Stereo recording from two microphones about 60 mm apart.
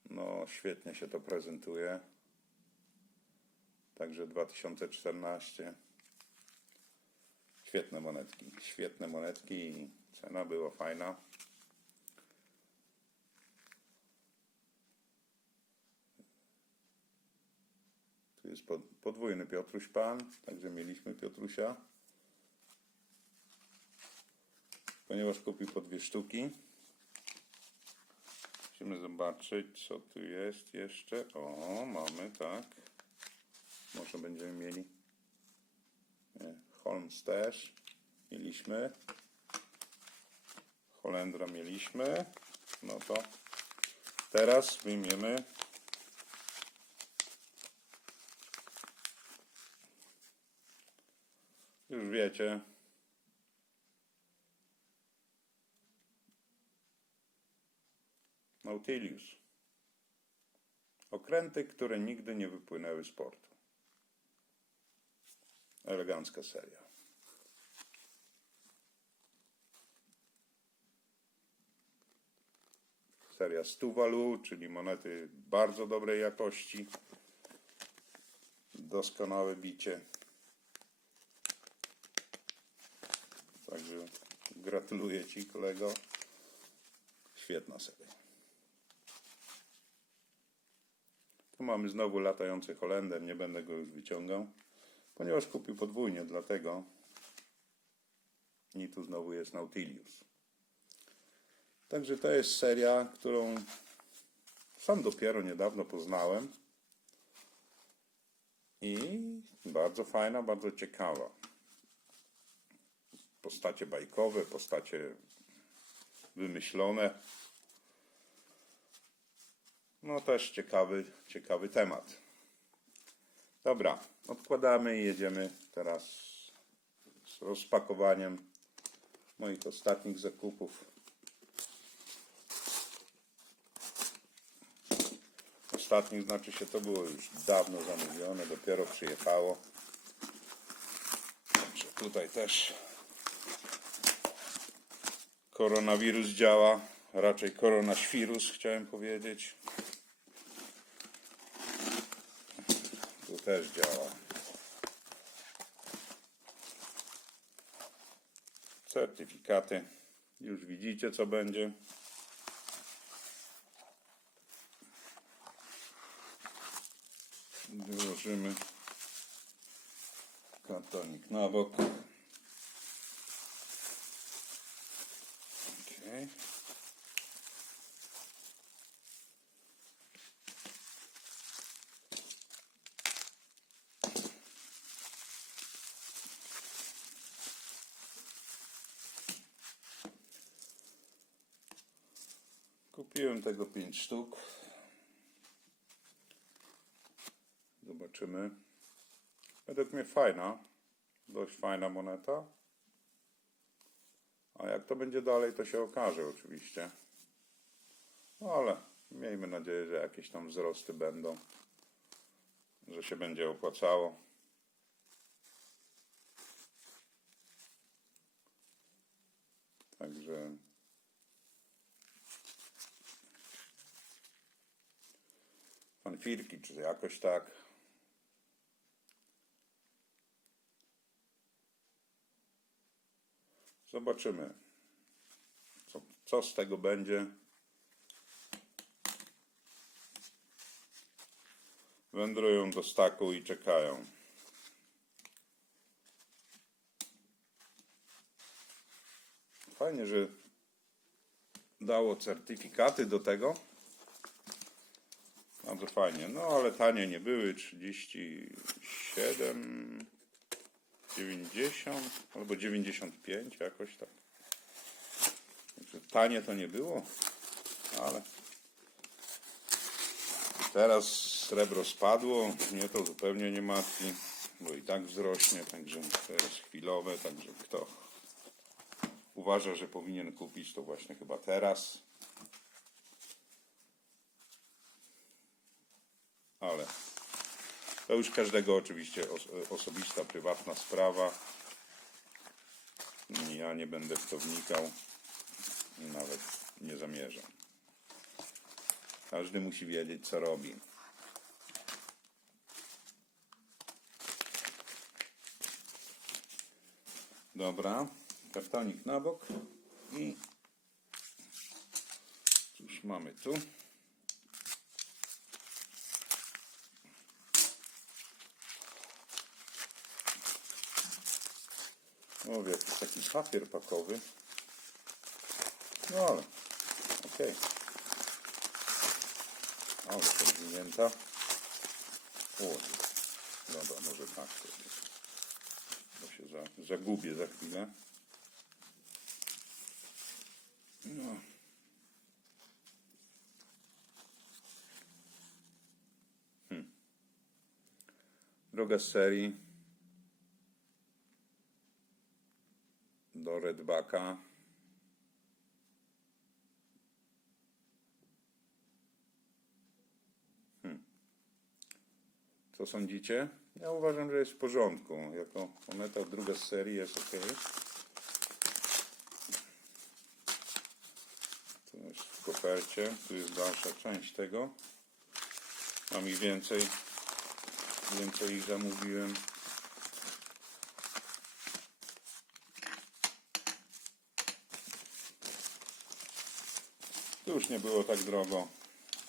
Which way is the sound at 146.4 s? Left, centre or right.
Centre.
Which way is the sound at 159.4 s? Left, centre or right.
Centre.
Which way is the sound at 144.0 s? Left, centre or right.
Right.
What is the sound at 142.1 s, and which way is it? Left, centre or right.
Speech, centre.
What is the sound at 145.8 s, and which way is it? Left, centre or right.
Speech, centre.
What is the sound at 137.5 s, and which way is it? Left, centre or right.
Speech, right.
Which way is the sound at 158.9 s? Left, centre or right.
Centre.